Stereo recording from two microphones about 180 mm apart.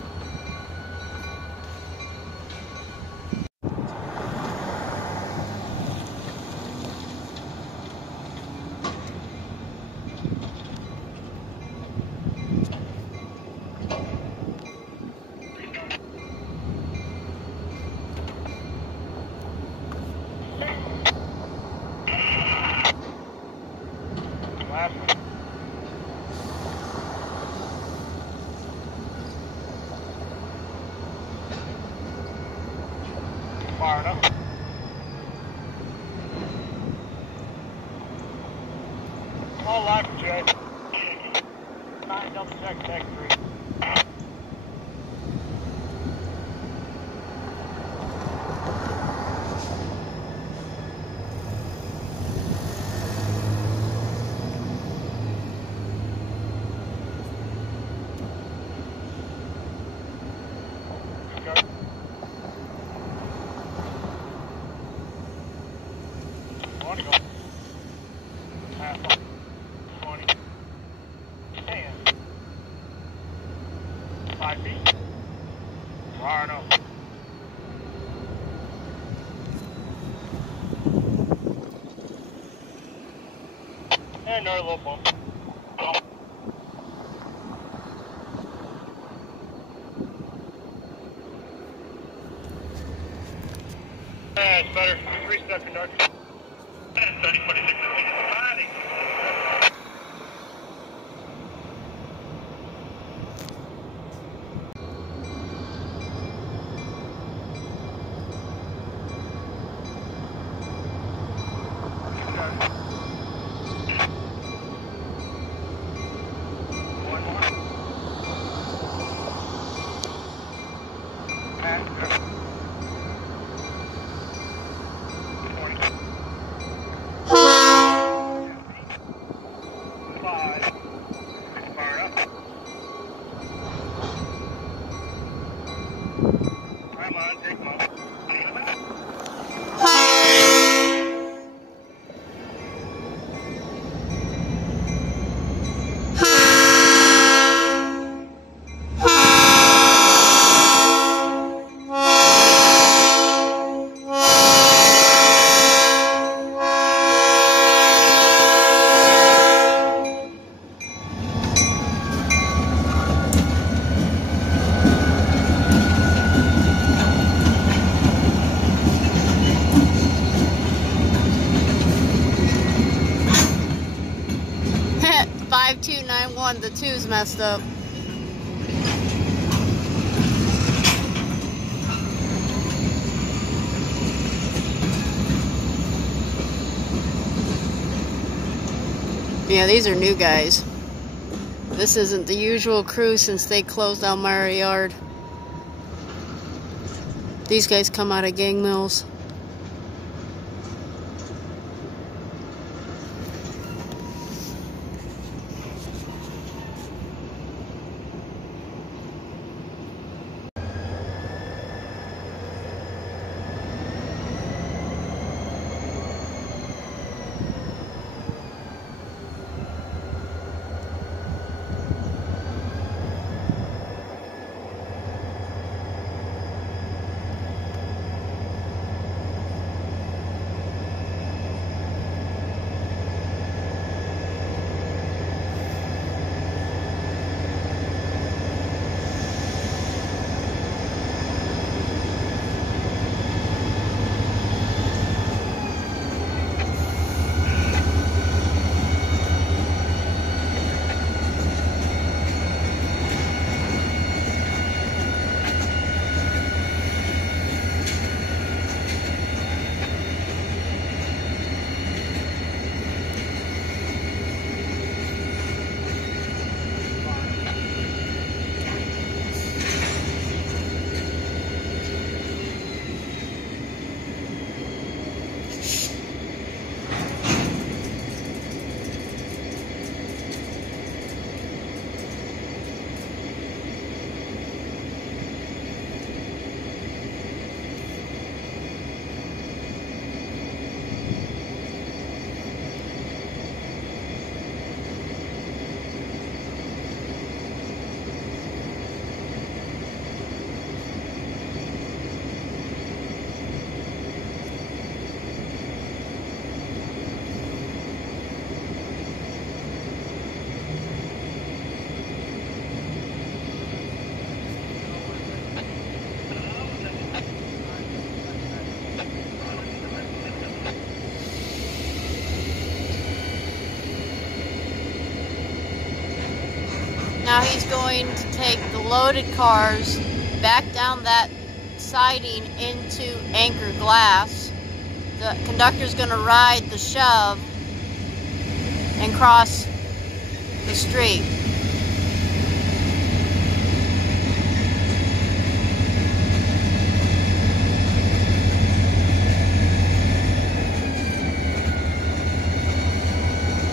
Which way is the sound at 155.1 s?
Centre (ahead or behind).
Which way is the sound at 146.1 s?
Centre (ahead or behind).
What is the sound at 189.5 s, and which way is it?
Speech, 15° right (ahead or behind).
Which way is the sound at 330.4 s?
Centre (ahead or behind).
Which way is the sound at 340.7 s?
Centre (ahead or behind).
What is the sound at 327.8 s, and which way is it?
Speech, centre (ahead or behind).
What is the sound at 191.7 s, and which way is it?
Speech, 25° right (ahead or behind).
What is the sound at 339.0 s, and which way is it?
Speech, centre (ahead or behind).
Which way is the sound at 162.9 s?
5° left (ahead or behind).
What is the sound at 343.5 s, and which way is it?
Vehicle, 65° right (ahead or behind).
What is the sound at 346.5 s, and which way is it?
Vehicle, 60° right (ahead or behind).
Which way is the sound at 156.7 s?
5° right (ahead or behind).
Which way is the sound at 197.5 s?
15° right (ahead or behind).